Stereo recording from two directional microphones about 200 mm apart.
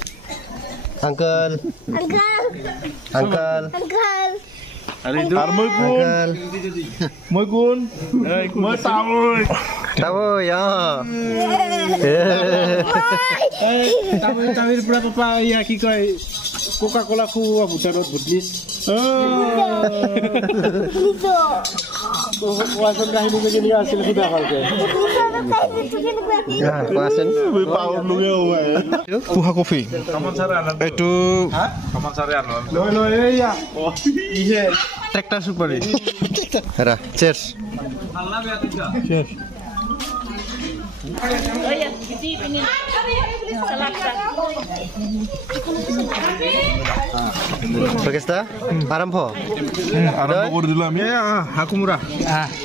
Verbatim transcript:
uncle uncle uncle अरे moi kun moi kun moi tahu tahu ya tahu tahu berapa papa ya kikai Coca Cola ku bukan buddhis oh Kuasan dah ini begini hasil kita kalau ya kuasan power lu ya buah kopi kaman saran itu kaman saran lo lo ya oh iya traktor super ini hara cheers Allah ya tiga cheers oh ya jadi ini salad Pakistan arambho arambho kore dilam ya aku murah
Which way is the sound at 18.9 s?
30° right (ahead or behind).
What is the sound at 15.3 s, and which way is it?
Speech, 40° left (ahead or behind).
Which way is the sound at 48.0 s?
Centre (ahead or behind).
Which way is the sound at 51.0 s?
15° left (ahead or behind).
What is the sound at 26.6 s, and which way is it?
A man's voice, 5° right (ahead or behind).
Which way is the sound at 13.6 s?
40° right (ahead or behind).